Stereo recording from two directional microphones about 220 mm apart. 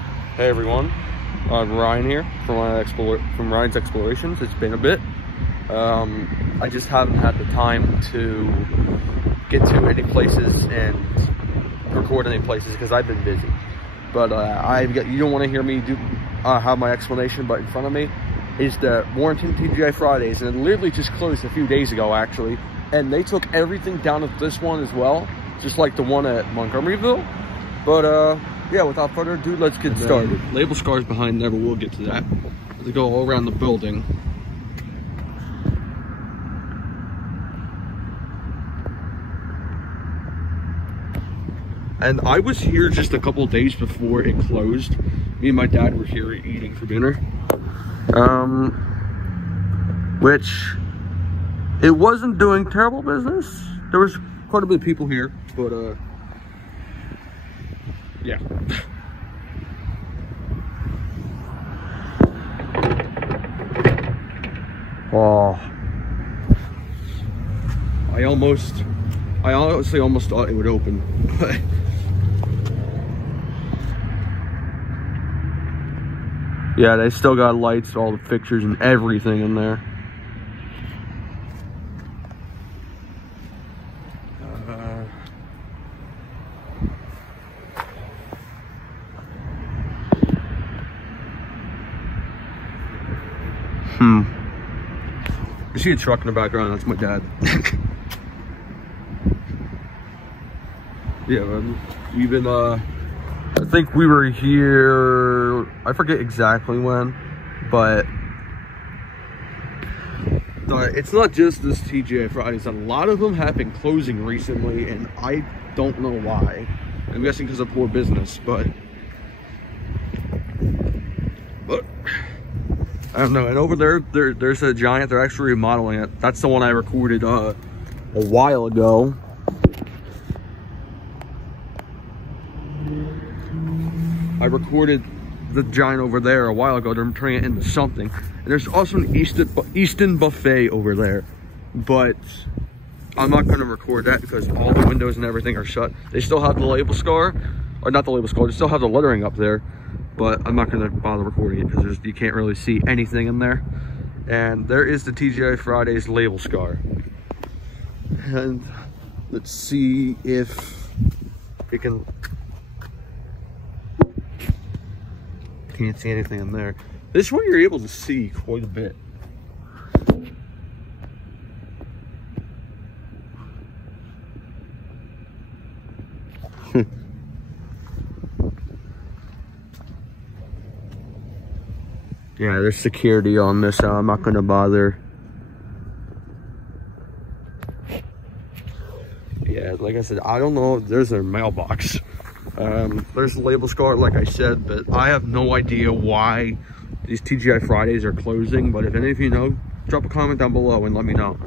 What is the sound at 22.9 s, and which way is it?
Speech, 15° left (ahead or behind).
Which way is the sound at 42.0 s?
5° right (ahead or behind).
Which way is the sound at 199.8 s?
50° left (ahead or behind).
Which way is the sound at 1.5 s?
10° left (ahead or behind).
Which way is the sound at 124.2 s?
5° right (ahead or behind).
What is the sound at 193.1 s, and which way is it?
Speech, 15° right (ahead or behind).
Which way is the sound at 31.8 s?
Centre (ahead or behind).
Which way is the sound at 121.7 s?
Centre (ahead or behind).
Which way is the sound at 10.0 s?
5° left (ahead or behind).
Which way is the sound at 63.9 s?
50° right (ahead or behind).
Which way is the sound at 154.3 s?
Centre (ahead or behind).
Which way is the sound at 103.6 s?
5° left (ahead or behind).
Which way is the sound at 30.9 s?
15° right (ahead or behind).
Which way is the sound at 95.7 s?
5° right (ahead or behind).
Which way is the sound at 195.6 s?
Centre (ahead or behind).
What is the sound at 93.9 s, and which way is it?
Speech, 5° left (ahead or behind).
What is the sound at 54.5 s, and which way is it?
A man's voice, 10° right (ahead or behind).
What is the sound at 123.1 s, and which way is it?
Speech, 15° right (ahead or behind).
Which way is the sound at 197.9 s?
Centre (ahead or behind).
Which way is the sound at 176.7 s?
Centre (ahead or behind).